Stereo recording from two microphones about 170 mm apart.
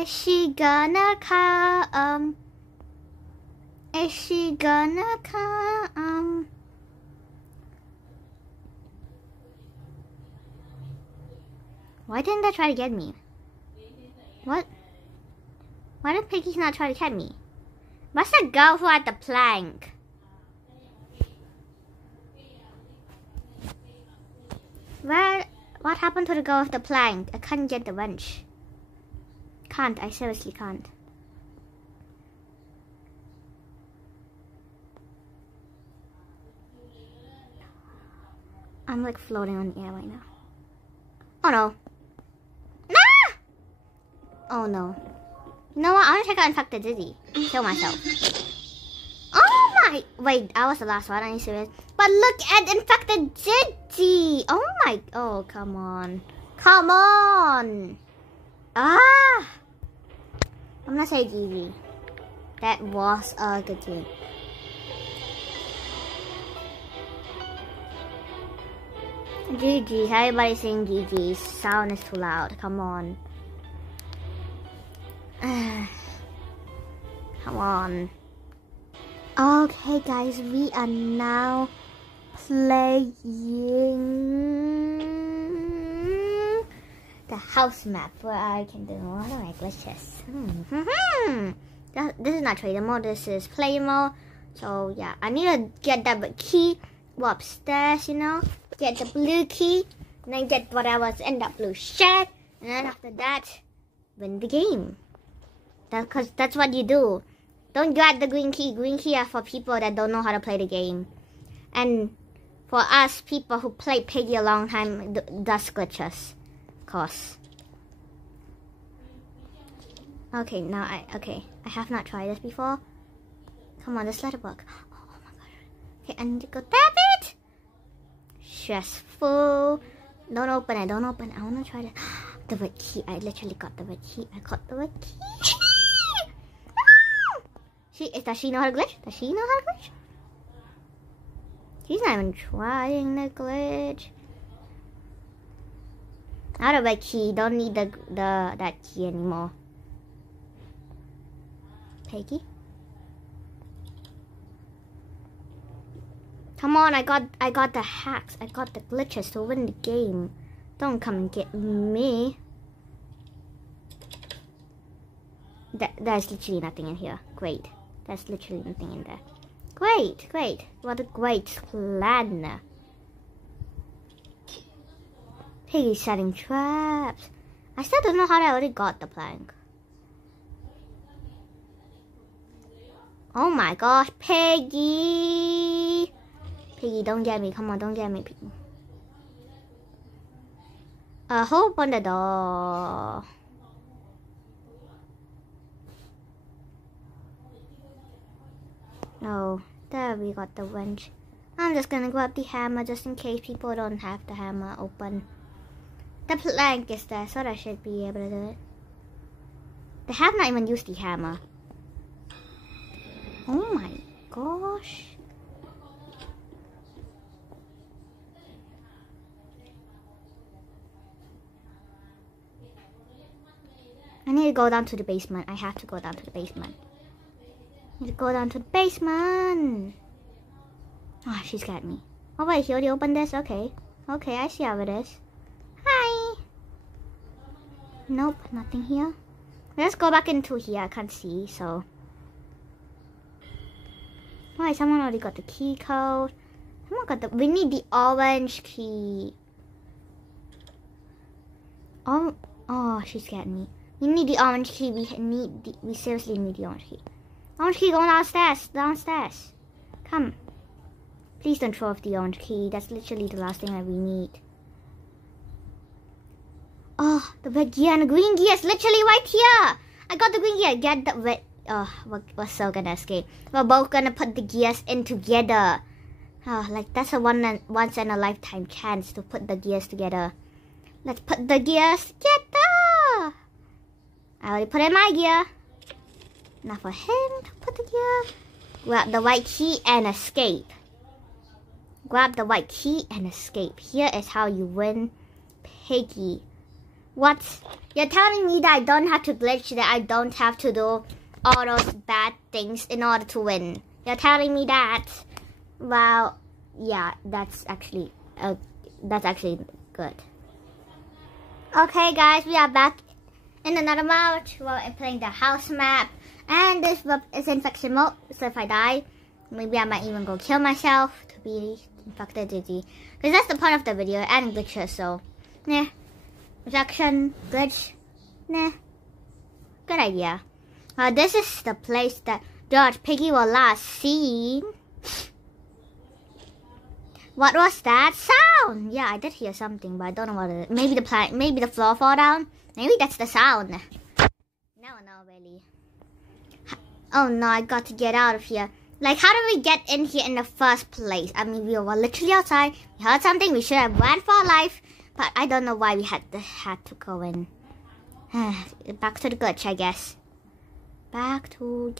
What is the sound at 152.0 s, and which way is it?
A woman's voice, centre (ahead or behind).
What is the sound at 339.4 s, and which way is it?
A woman's voice, centre (ahead or behind).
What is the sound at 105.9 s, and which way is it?
A child's voice, centre (ahead or behind).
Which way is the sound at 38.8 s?
10° right (ahead or behind).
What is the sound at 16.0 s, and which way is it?
Child singing, centre (ahead or behind).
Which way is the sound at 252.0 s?
Centre (ahead or behind).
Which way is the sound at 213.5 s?
Centre (ahead or behind).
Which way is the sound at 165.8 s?
5° right (ahead or behind).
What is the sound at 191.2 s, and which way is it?
Speech, centre (ahead or behind).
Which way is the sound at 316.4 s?
15° right (ahead or behind).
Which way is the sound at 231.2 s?
5° right (ahead or behind).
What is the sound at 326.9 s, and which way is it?
A child's voice, 15° right (ahead or behind).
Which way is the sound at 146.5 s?
5° right (ahead or behind).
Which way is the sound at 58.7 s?
5° right (ahead or behind).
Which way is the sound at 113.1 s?
Centre (ahead or behind).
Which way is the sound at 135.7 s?
5° right (ahead or behind).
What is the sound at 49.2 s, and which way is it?
Speech, centre (ahead or behind).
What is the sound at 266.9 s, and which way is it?
A child's voice, 5° right (ahead or behind).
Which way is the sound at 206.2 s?
Centre (ahead or behind).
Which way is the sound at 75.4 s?
Centre (ahead or behind).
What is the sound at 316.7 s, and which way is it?
A child's voice, 20° right (ahead or behind).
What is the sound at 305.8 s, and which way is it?
A woman's voice, 15° right (ahead or behind).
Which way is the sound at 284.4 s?
5° right (ahead or behind).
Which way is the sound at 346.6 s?
Centre (ahead or behind).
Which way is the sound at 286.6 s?
Centre (ahead or behind).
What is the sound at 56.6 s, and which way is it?
A child's voice, 15° right (ahead or behind).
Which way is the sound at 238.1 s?
Centre (ahead or behind).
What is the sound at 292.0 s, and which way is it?
A woman's voice, 5° right (ahead or behind).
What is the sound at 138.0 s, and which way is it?
A woman's voice, 5° right (ahead or behind).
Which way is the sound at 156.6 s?
Centre (ahead or behind).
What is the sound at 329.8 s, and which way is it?
A child's voice, 5° right (ahead or behind).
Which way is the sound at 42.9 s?
5° right (ahead or behind).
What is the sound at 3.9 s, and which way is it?
Child singing, 5° right (ahead or behind).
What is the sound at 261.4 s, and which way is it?
A child's voice, centre (ahead or behind).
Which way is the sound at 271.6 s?
5° right (ahead or behind).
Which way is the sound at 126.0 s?
5° right (ahead or behind).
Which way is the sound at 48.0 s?
30° right (ahead or behind).